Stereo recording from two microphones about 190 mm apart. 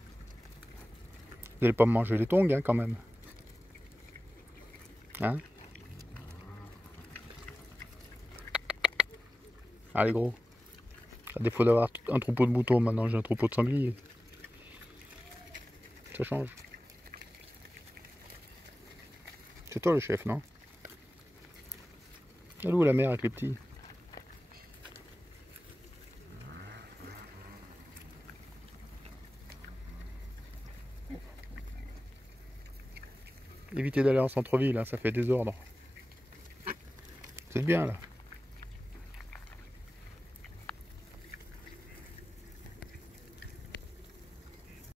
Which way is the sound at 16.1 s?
10° right (ahead or behind).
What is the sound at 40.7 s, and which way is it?
Boat, 5° left (ahead or behind).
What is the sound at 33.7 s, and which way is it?
Speech, 5° right (ahead or behind).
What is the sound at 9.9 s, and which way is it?
Speech, 10° right (ahead or behind).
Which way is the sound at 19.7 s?
15° right (ahead or behind).